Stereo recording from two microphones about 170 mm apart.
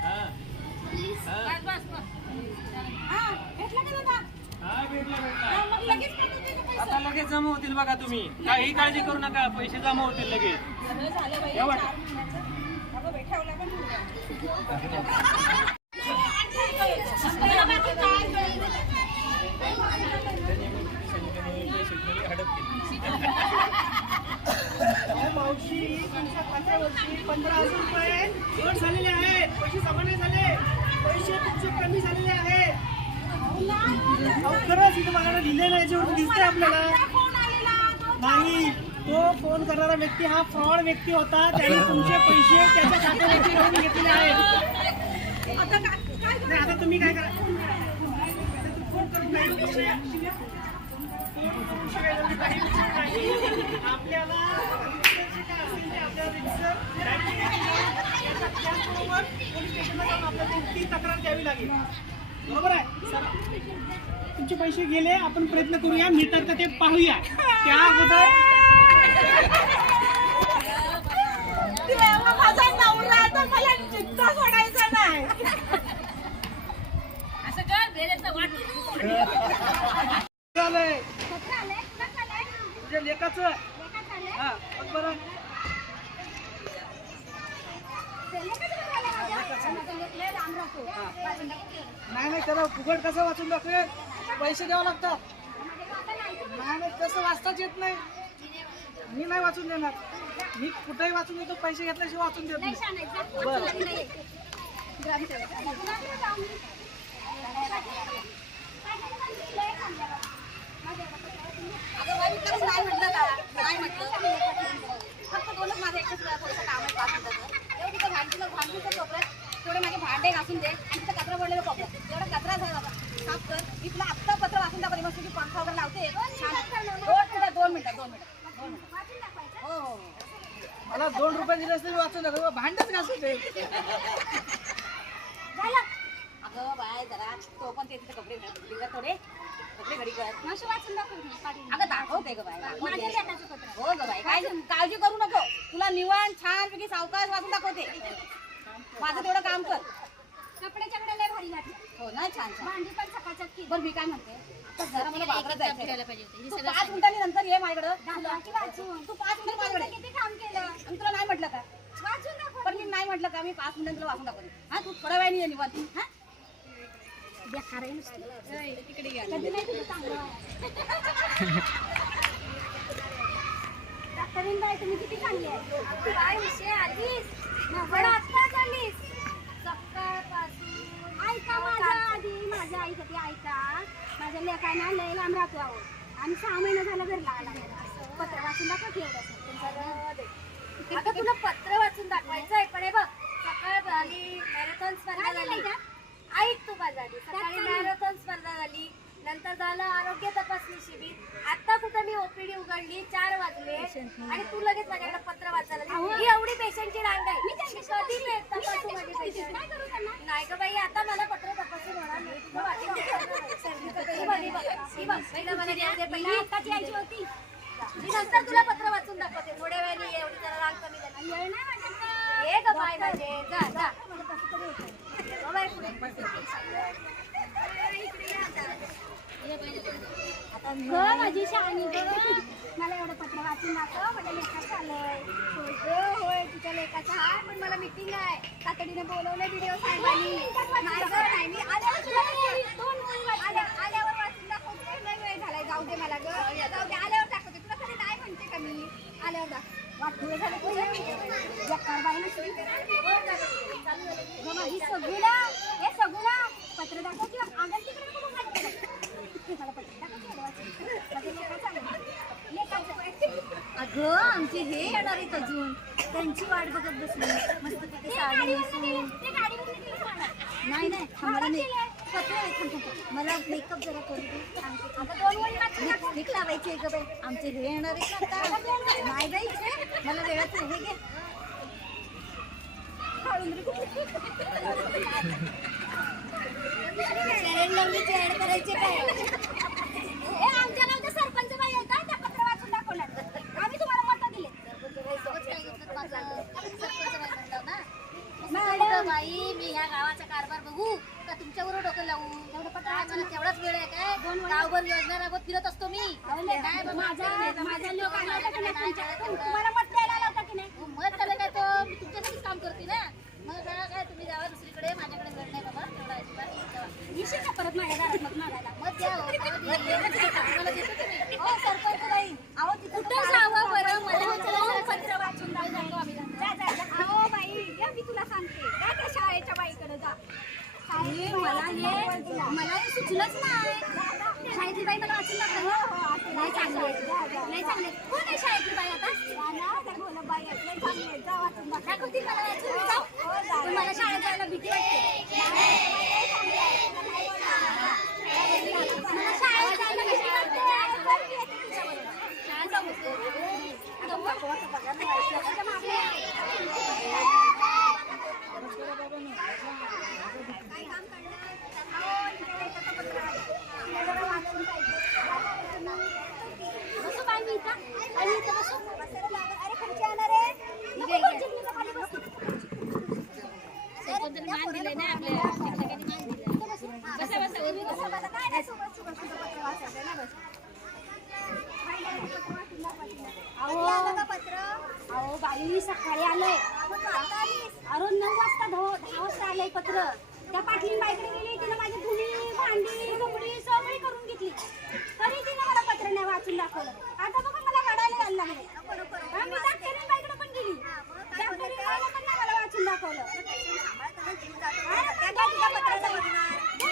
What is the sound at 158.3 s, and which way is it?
A child's voice, 5° left (ahead or behind).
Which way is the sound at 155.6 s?
15° left (ahead or behind).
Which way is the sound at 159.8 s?
Centre (ahead or behind).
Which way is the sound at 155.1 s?
35° left (ahead or behind).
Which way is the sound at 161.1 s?
10° left (ahead or behind).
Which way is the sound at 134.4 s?
40° right (ahead or behind).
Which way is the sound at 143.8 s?
15° left (ahead or behind).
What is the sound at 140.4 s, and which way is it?
Speech, 5° right (ahead or behind).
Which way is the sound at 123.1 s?
20° left (ahead or behind).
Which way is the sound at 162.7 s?
10° left (ahead or behind).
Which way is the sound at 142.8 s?
Centre (ahead or behind).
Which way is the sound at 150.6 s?
35° right (ahead or behind).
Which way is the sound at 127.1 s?
15° left (ahead or behind).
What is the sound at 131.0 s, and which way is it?
A man's voice, 20° left (ahead or behind).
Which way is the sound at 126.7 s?
5° right (ahead or behind).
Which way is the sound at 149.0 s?
5° left (ahead or behind).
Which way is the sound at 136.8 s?
25° left (ahead or behind).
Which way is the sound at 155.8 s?
30° left (ahead or behind).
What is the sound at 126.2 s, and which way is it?
Children playing, 5° right (ahead or behind).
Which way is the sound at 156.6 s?
15° left (ahead or behind).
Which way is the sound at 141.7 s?
15° left (ahead or behind).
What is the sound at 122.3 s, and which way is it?
Vehicle, 10° left (ahead or behind).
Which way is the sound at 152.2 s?
25° left (ahead or behind).